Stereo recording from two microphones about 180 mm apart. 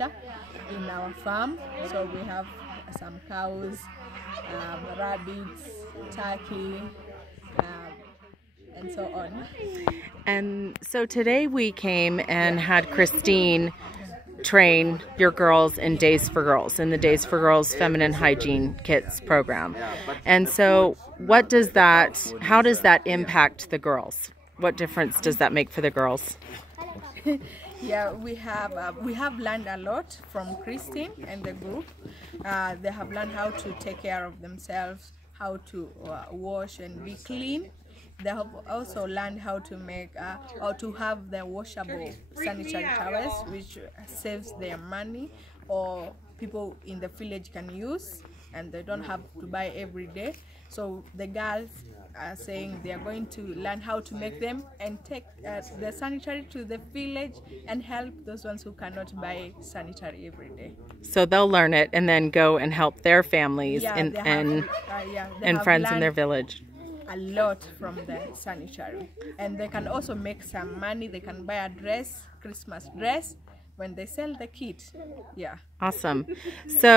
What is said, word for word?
in our farm. So we have some cows, um, rabbits, turkey, um, and so on. And so today we came and had Christine train your girls in Days for Girls, in the Days for Girls Feminine Hygiene Kits program. And so what does that, how does that impact the girls? What difference does that make for the girls? Yeah, we have uh, we have learned a lot from Christine and the group. Uh, they have learned how to take care of themselves, how to uh, wash and be clean. They have also learned how to make uh, or to have the washable sanitary towels, which saves their money, or people in the village can use, and they don't have to buy every day. So the girls are saying they are going to learn how to make them and take uh, the sanitary to the village and help those ones who cannot buy sanitary every day. So they'll learn it and then go and help their families yeah, and and, uh, yeah, and friends in their village. A lot from the sanitary, and they can also make some money. They can buy a dress, Christmas dress, when they sell the kit. Yeah. Awesome. So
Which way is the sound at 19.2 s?
5° left (ahead or behind).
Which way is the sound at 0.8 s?
20° right (ahead or behind).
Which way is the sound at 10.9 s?
5° left (ahead or behind).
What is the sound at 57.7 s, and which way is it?
Speech, centre (ahead or behind).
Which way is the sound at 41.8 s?
50° left (ahead or behind).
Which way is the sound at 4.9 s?
20° right (ahead or behind).